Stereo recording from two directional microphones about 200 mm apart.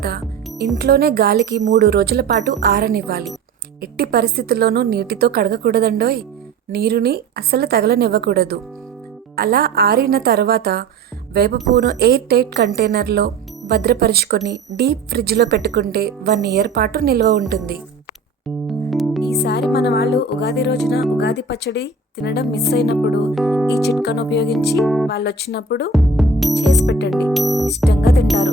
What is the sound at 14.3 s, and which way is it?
A woman's voice, 50° right (ahead or behind).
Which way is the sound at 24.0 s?
55° left (ahead or behind).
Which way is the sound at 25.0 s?
55° left (ahead or behind).